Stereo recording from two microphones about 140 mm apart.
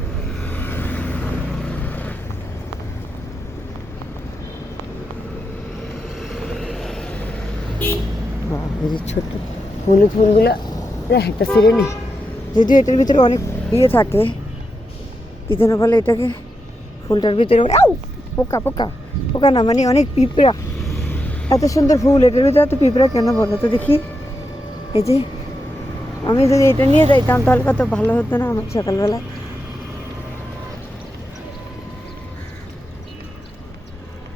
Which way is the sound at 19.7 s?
55° left (ahead or behind).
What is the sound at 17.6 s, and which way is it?
Speech, 50° left (ahead or behind).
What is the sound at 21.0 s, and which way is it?
Vehicle, 10° left (ahead or behind).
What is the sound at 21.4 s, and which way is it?
Speech, 25° left (ahead or behind).